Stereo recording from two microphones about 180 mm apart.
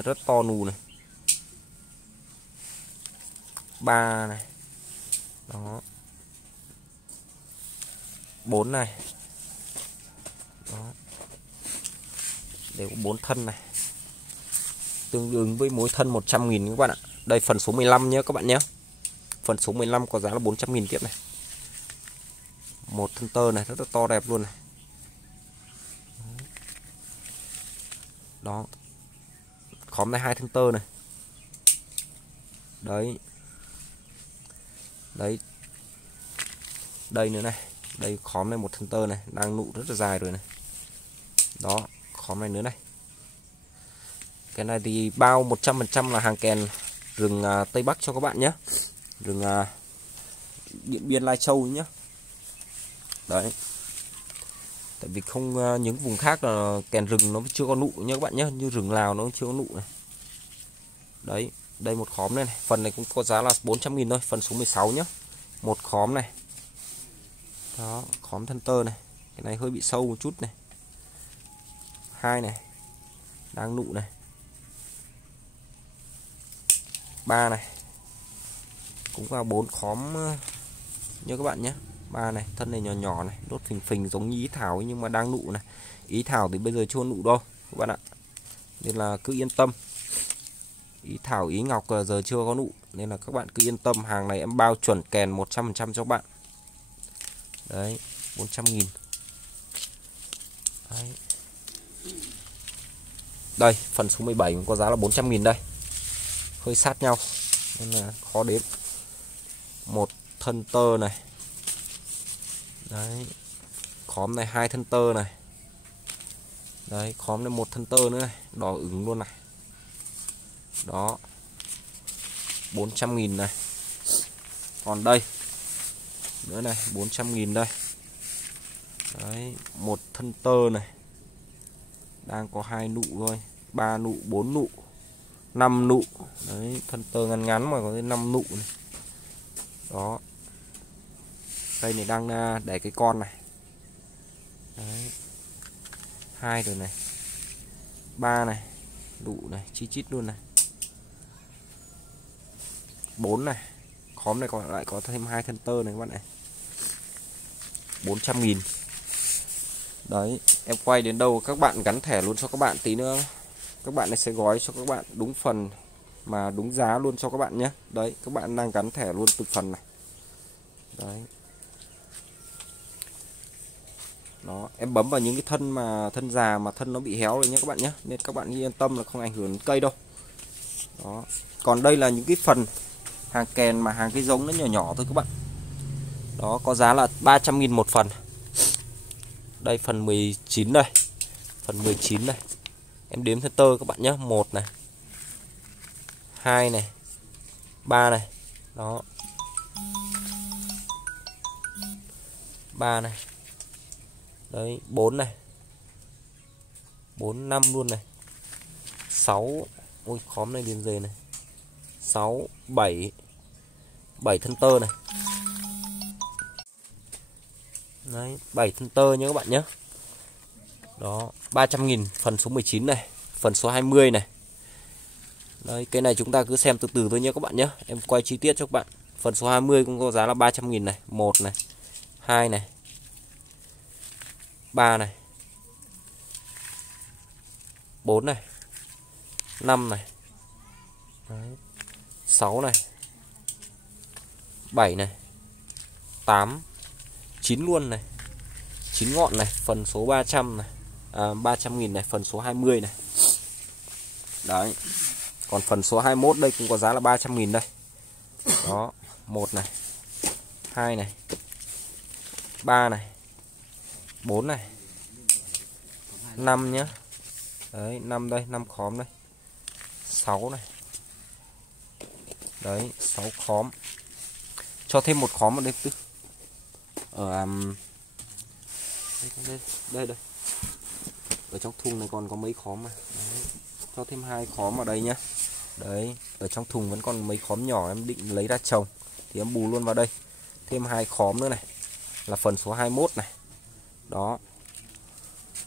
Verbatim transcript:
rất to nù này, ba này, đó, bốn này, đó, đều có bốn thân này, tương đương với mỗi thân một trăm nghìn các bạn ạ. Đây phần số mười lăm nhé các bạn nhé. Phần số mười lăm có giá là bốn trăm nghìn tiếp này. Một thân tơ này rất là to đẹp luôn này. Đó. Khóm này hai thân tơ này. Đấy. Đấy. Đây nữa này. Đây khóm này một thân tơ này, đang nụ rất là dài rồi này. Đó, khóm này nữa này. Cái này thì bao một trăm phần trăm là hàng kèn rừng à, Tây Bắc cho các bạn nhé. Rừng à, Điện Biên, Lai Châu nhé. Đấy. Tại vì không à, những vùng khác là kèn rừng nó chưa có nụ nhé các bạn nhé. Như rừng Lào nó chưa có nụ này. Đấy, đây một khóm này, này. Phần này cũng có giá là bốn trăm nghìn thôi. Phần số mười sáu nhé. Một khóm này. Đó, khóm thân tơ này. Cái này hơi bị sâu một chút này. Hai này. Đang nụ này. Ba này. Cũng vào bốn khóm như các bạn nhé. Ba này, thân này nhỏ nhỏ này, đốt phình phình giống như ý thảo ấy, nhưng mà đang nụ này. Ý thảo thì bây giờ chưa nụ đâu các bạn ạ. Nên là cứ yên tâm. Ý thảo, ý ngọc giờ chưa có nụ, nên là các bạn cứ yên tâm, hàng này em bao chuẩn kèn một trăm phần trăm cho các bạn. Đấy, bốn trăm nghìn. Đấy. Đây, phần số mười bảy cũng có giá là bốn trăm nghìn đây. Hơi sát nhau nên là khó đếm. Một thân tơ này. Đấy. Khóm này hai thân tơ này. Đấy, khóm này một thân tơ nữa này, đỏ ửng luôn này. Đó. bốn trăm nghìn này. Còn đây nữa này, bốn trăm nghìn đây. Đấy, một thân tơ này. Đang có hai nụ thôi, ba nụ, bốn nụ, năm nụ. Đấy, thân tơ ngắn ngắn mà có đến năm nụ này. Đó. Đây này đang để cái con này. Đấy. Hai rồi này. Ba này, nụ này, chi chít luôn này. Bốn này. Khóm này còn lại có thêm hai thân tơ này các bạn này. bốn trăm nghìn. Đấy, em quay đến đâu các bạn gắn thẻ luôn cho các bạn, tí nữa các bạn này sẽ gói cho các bạn đúng phần mà đúng giá luôn cho các bạn nhé. Đấy, các bạn đang gắn thẻ luôn từng phần này. Đấy. Đó, em bấm vào những cái thân mà thân già mà thân nó bị héo rồi nhé các bạn nhé, nên các bạn yên tâm là không ảnh hưởng đến cây đâu. Đó. Còn đây là những cái phần hàng kèn mà hàng cái giống nó nhỏ nhỏ thôi các bạn. Đó, có giá là ba trăm nghìn một phần. Đây phần mười chín đây. Phần mười chín đây. Em đếm thân tơ các bạn nhé. Một này. Hai này. Ba này. Đó. Ba này. Đấy, bốn này. Bốn, năm luôn này. Sáu. Ôi khóm này liền dề này. Sáu, bảy. Bảy thân tơ này. Đấy, bảy thân tơ nhé các bạn nhé. Đó, ba trăm nghìn phần số mười chín này, phần số hai mươi này. Đấy, cái này chúng ta cứ xem từ từ thôi nhé các bạn nhé. Em quay chi tiết cho các bạn. Phần số hai mươi cũng có giá là ba trăm nghìn này, một này, hai này, ba này, bốn này, năm này. Đấy, sáu này, bảy này, tám, chín luôn này, chín ngọn này, phần số ba trăm này, à, ba trăm nghìn này, phần số hai mươi này. Đấy. Còn phần số hai mươi mốt đây cũng có giá là ba trăm nghìn đây. Đó, một này, hai này, ba này, bốn này, năm nhá. Đấy, năm đây, năm khóm đây. sáu này. Đấy, sáu khóm. Cho thêm một khóm vào đây tư. Ở um, đây, đây, đây đây. Ở trong thùng này còn có mấy khóm mà. Đấy. Cho thêm hai khóm vào đây nhá. Đấy, ở trong thùng vẫn còn mấy khóm nhỏ em định lấy ra trồng thì em bù luôn vào đây. Thêm hai khóm nữa này. Là phần số hai mươi mốt này. Đó.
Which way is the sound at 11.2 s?
45° left (ahead or behind).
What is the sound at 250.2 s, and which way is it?
Speech, 5° right (ahead or behind).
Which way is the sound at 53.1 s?
15° right (ahead or behind).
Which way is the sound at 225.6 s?
Centre (ahead or behind).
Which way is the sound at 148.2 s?
5° left (ahead or behind).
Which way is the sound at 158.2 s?
10° left (ahead or behind).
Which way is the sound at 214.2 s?
10° right (ahead or behind).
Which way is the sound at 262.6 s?
5° left (ahead or behind).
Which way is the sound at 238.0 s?
5° right (ahead or behind).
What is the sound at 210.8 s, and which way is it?
Speech, 15° right (ahead or behind).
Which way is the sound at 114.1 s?
Centre (ahead or behind).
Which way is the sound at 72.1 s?
15° left (ahead or behind).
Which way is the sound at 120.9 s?
Centre (ahead or behind).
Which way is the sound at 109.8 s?
Centre (ahead or behind).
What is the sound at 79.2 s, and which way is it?
Speech, 15° left (ahead or behind).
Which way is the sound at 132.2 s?
Centre (ahead or behind).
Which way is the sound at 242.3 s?
5° right (ahead or behind).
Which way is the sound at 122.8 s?
Centre (ahead or behind).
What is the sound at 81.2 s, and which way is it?
Speech, centre (ahead or behind).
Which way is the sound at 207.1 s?
10° right (ahead or behind).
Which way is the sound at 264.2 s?
5° left (ahead or behind).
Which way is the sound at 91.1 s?
5° left (ahead or behind).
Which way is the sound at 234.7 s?
Centre (ahead or behind).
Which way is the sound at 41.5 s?
5° left (ahead or behind).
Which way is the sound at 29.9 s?
5° left (ahead or behind).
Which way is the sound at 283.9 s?
10° right (ahead or behind).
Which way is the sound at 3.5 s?
5° left (ahead or behind).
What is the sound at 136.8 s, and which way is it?
Speech, 10° left (ahead or behind).